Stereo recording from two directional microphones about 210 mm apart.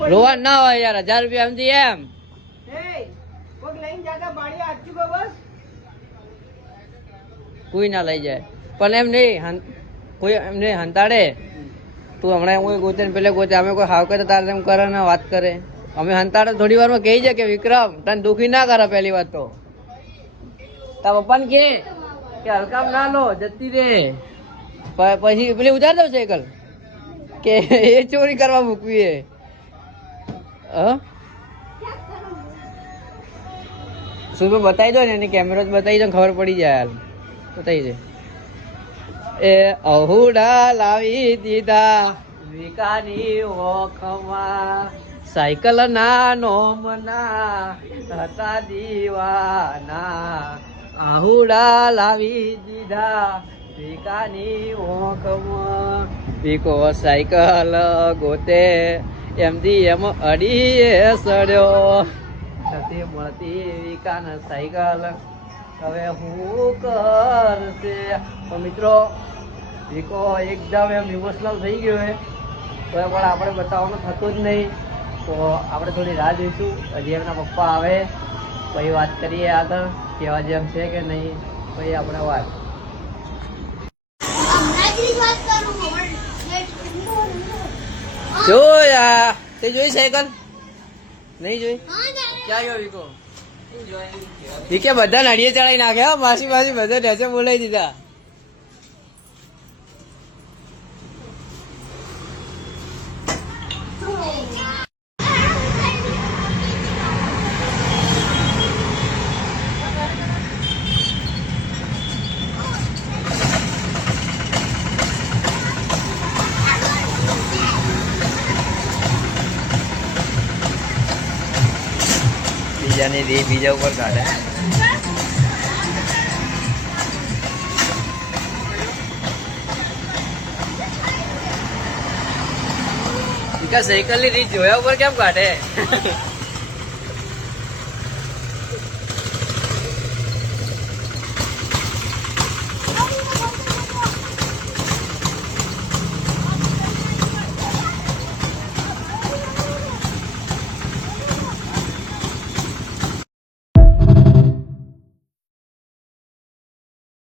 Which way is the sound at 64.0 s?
Centre (ahead or behind).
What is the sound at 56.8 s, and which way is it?
Speech, centre (ahead or behind).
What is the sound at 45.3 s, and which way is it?
Speech, centre (ahead or behind).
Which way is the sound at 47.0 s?
15° right (ahead or behind).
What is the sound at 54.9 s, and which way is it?
Speech, 30° right (ahead or behind).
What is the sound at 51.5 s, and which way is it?
Speech, centre (ahead or behind).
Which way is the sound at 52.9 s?
10° right (ahead or behind).